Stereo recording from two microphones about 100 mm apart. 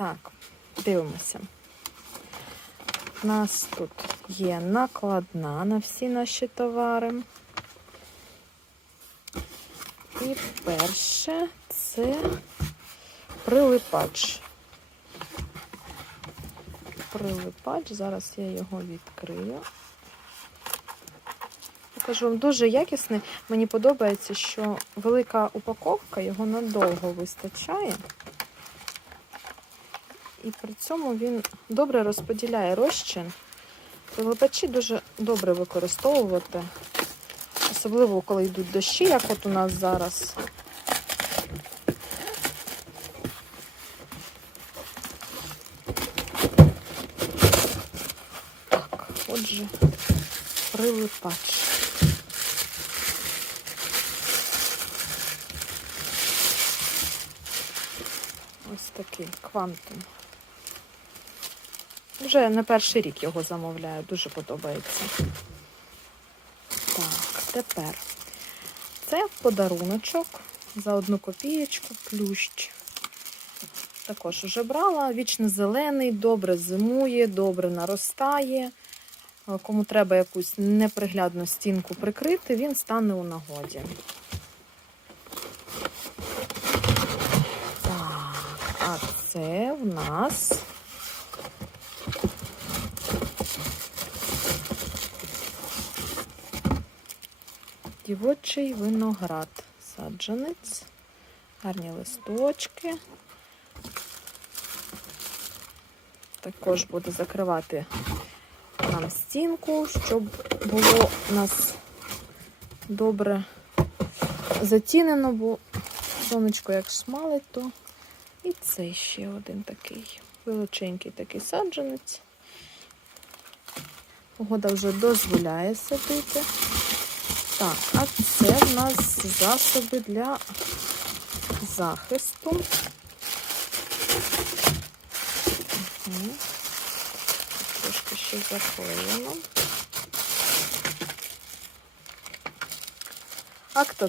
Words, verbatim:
Так, дивимося. У нас тут є накладна на всі наші товари. І перше це прилипач. Прилипач, зараз я його відкрию. Покажу вам, дуже якісний. Мені подобається, що велика упаковка, його надовго вистачає. І при цьому він добре розподіляє розчин. Прилипачі дуже добре використовувати. Особливо, коли йдуть дощі, як от у нас зараз. Так, отже, прилипач. Ось такий Quantum. Вже на перший рік його замовляю, дуже подобається. Так, тепер це подаруночок за одну копієчку плющ. Також вже брала, вічно зелений, добре зимує, добре наростає. Кому треба якусь неприглядну стінку прикрити, він стане у нагоді. Так, а це в нас дівочий виноград, саджанець, гарні листочки. Також буде закривати нам стінку, щоб було у нас добре затінено, бо сонечко як шмалить, то і цей ще один такий величенький такий саджанець. Погода вже дозволяє садити. Так, а це в нас засоби для захисту. Угу. Трошки ще заклеєно. Акто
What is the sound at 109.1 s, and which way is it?
Chopping, 20° right (ahead or behind).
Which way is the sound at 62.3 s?
15° right (ahead or behind).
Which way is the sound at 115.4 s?
25° right (ahead or behind).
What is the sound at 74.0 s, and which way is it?
Speech, 15° right (ahead or behind).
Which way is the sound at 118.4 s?
20° right (ahead or behind).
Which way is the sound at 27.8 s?
40° right (ahead or behind).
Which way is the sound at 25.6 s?
25° right (ahead or behind).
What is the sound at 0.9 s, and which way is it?
Speech, 15° right (ahead or behind).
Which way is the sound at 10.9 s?
15° right (ahead or behind).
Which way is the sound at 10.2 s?
30° right (ahead or behind).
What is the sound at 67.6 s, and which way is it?
Speech, 25° right (ahead or behind).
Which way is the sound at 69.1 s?
15° right (ahead or behind).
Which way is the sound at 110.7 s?
15° right (ahead or behind).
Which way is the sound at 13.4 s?
5° right (ahead or behind).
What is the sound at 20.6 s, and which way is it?
Patter, 20° right (ahead or behind).